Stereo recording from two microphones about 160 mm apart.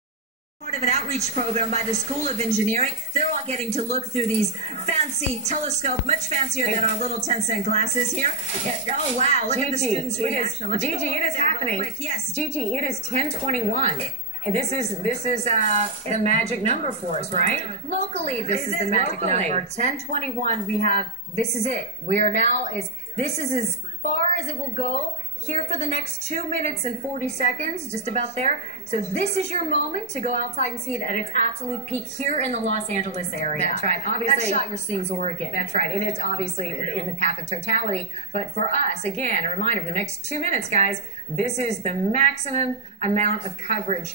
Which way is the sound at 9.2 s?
45° right (ahead or behind).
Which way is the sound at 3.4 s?
45° right (ahead or behind).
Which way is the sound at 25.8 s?
45° right (ahead or behind).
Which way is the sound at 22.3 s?
45° right (ahead or behind).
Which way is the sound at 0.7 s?
40° right (ahead or behind).